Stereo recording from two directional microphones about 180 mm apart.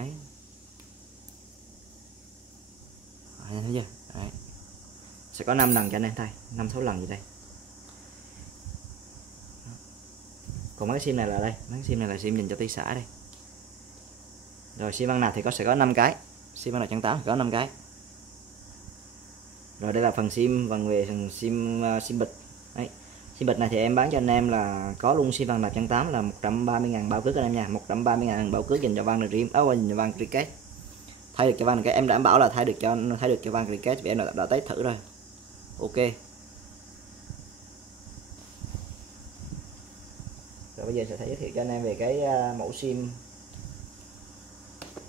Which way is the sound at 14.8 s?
45° right (ahead or behind).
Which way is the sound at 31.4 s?
35° right (ahead or behind).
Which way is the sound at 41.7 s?
50° right (ahead or behind).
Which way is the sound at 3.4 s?
30° right (ahead or behind).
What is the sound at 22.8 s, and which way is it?
Speech, 40° right (ahead or behind).